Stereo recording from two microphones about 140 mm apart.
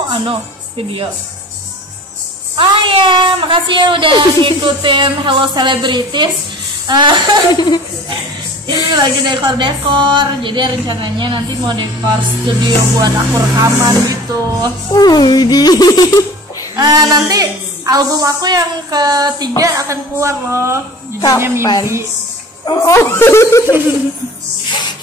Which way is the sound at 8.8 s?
30° right (ahead or behind).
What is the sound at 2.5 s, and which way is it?
A woman's voice, 40° right (ahead or behind).